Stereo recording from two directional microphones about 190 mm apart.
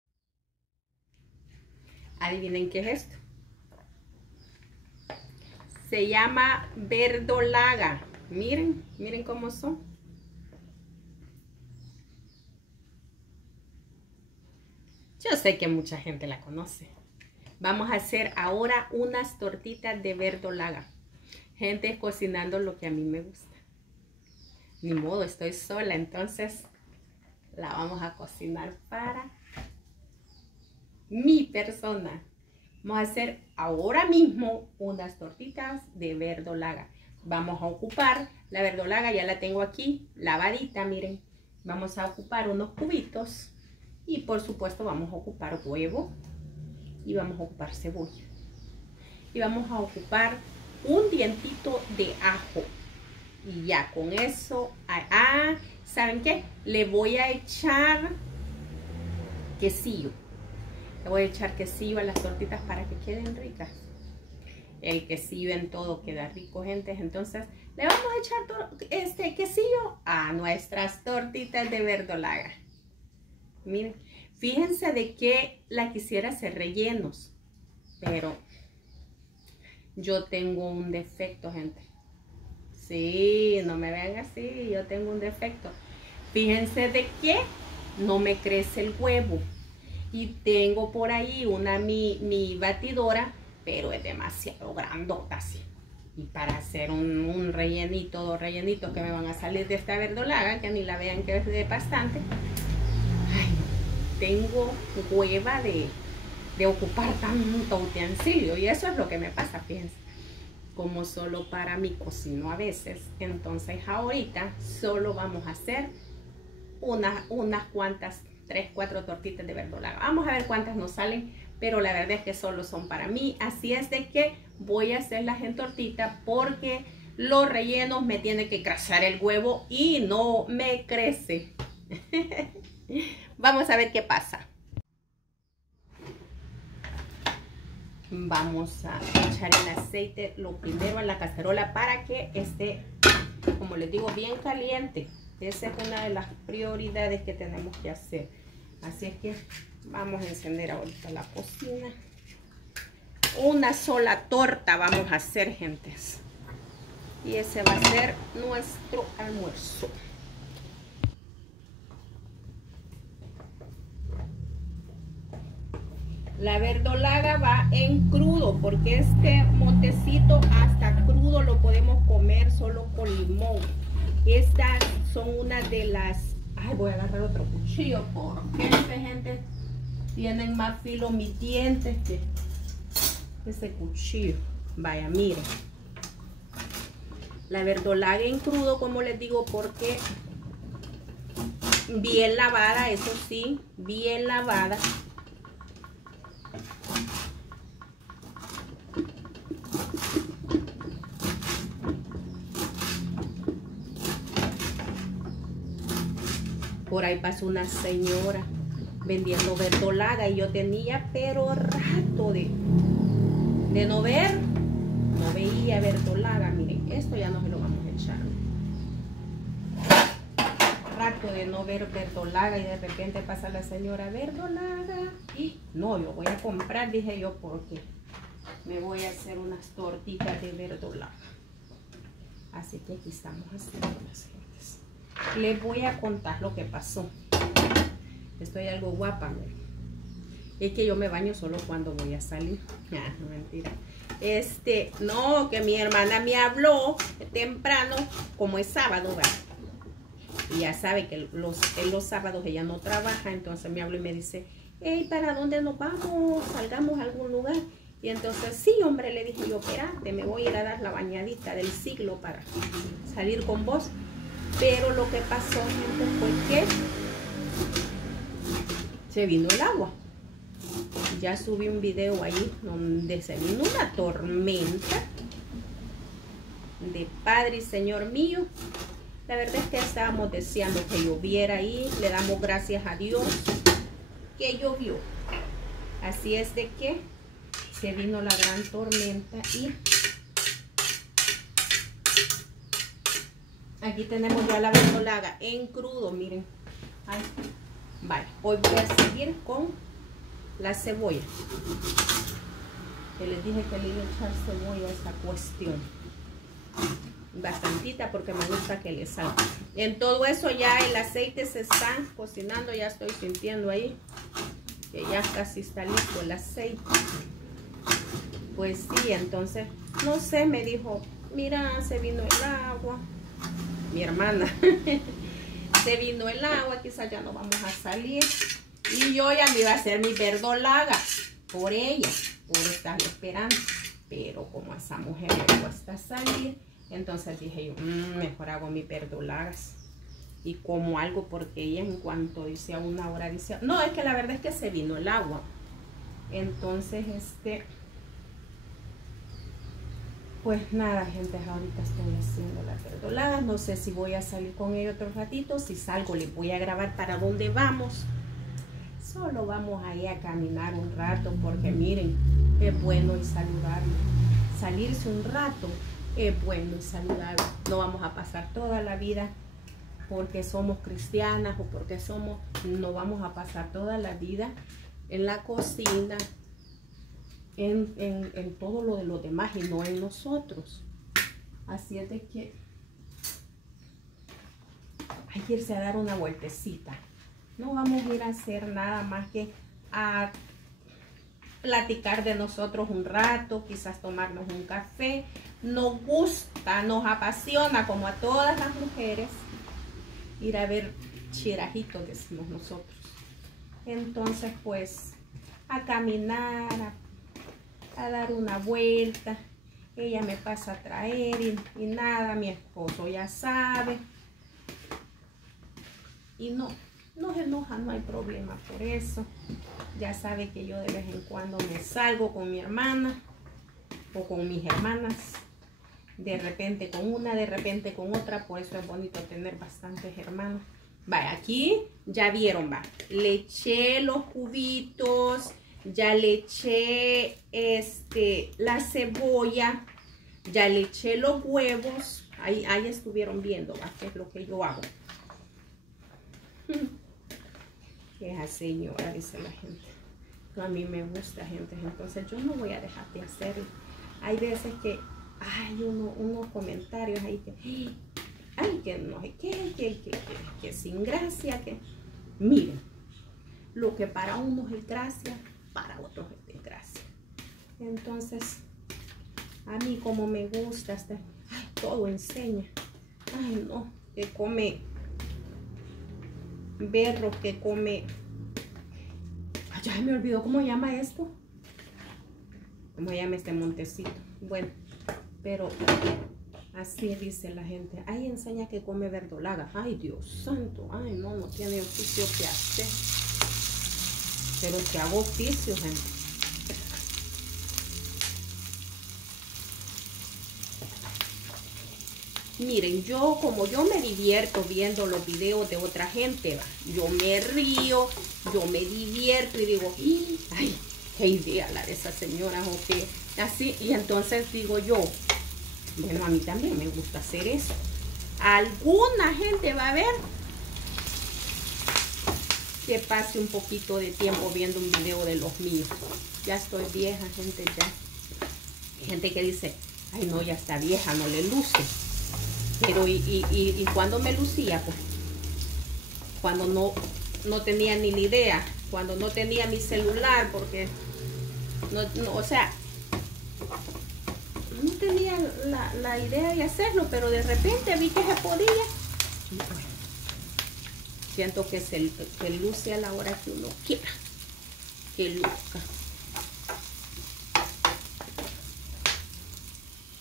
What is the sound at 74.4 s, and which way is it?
A woman's voice, 15° right (ahead or behind).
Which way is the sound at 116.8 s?
15° right (ahead or behind).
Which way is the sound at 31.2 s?
15° right (ahead or behind).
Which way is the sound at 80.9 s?
15° right (ahead or behind).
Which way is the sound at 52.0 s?
15° right (ahead or behind).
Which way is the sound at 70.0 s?
20° right (ahead or behind).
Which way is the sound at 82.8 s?
20° right (ahead or behind).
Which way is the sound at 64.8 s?
20° right (ahead or behind).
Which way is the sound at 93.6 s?
20° right (ahead or behind).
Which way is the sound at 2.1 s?
15° right (ahead or behind).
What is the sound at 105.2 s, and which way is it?
A woman's voice, 20° right (ahead or behind).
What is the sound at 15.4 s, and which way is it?
A woman's voice, 15° right (ahead or behind).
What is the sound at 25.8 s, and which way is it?
A woman's voice, 20° right (ahead or behind).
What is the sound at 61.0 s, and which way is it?
A woman's voice, 20° right (ahead or behind).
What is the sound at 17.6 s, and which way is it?
A woman's voice, 20° right (ahead or behind).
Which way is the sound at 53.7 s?
20° right (ahead or behind).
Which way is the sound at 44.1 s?
15° right (ahead or behind).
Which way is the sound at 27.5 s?
15° right (ahead or behind).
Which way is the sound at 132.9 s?
25° right (ahead or behind).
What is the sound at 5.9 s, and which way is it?
A woman's voice, 20° right (ahead or behind).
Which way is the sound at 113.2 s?
15° right (ahead or behind).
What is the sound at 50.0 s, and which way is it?
A woman's voice, 15° right (ahead or behind).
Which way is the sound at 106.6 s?
15° right (ahead or behind).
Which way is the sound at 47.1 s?
15° right (ahead or behind).